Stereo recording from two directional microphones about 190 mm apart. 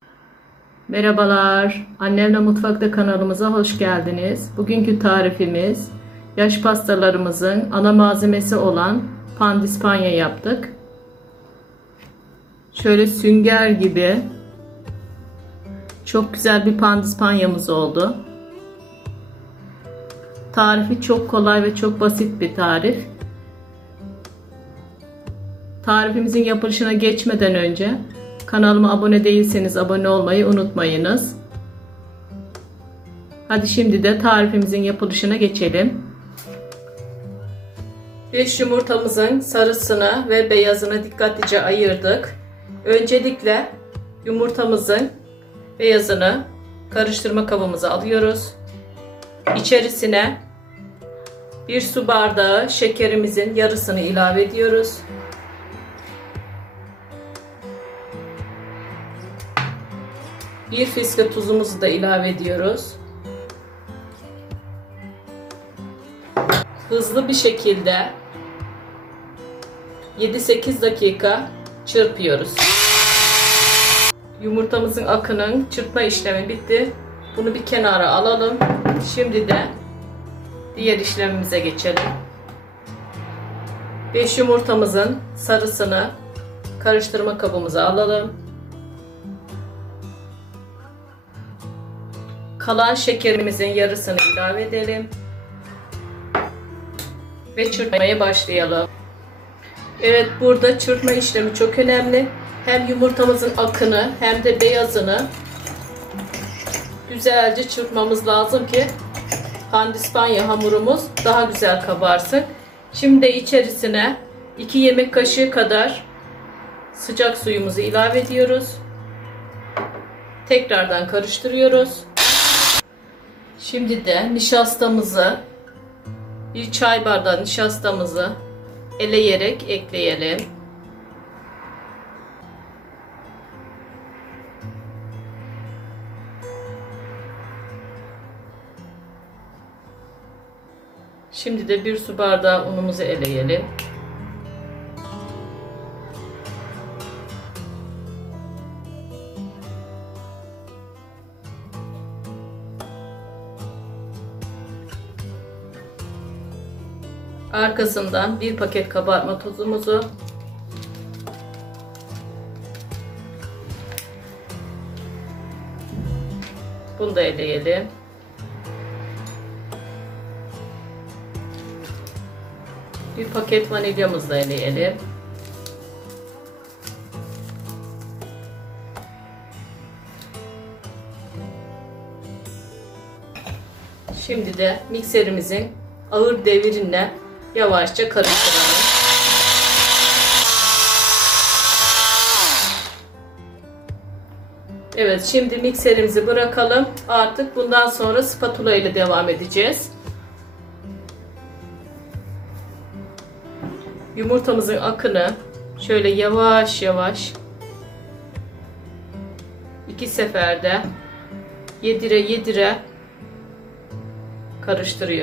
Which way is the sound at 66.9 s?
25° right (ahead or behind).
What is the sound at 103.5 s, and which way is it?
Speech, 15° right (ahead or behind).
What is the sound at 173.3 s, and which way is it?
Speech, 10° right (ahead or behind).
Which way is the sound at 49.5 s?
Centre (ahead or behind).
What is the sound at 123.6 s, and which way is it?
Speech, 25° left (ahead or behind).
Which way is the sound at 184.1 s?
15° right (ahead or behind).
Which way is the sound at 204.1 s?
15° right (ahead or behind).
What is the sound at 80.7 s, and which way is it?
Speech, 10° right (ahead or behind).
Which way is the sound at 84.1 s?
15° right (ahead or behind).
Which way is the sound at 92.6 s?
Centre (ahead or behind).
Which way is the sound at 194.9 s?
15° right (ahead or behind).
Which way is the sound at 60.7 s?
20° right (ahead or behind).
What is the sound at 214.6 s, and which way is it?
A woman's voice, 10° right (ahead or behind).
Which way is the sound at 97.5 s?
Centre (ahead or behind).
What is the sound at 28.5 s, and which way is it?
Speech, 10° right (ahead or behind).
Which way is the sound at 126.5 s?
5° right (ahead or behind).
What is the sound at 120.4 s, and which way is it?
Speech, 5° right (ahead or behind).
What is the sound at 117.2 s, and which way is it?
Speech, 10° right (ahead or behind).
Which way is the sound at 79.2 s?
10° right (ahead or behind).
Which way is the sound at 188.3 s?
Centre (ahead or behind).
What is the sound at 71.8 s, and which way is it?
Speech, 25° right (ahead or behind).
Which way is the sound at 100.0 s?
10° right (ahead or behind).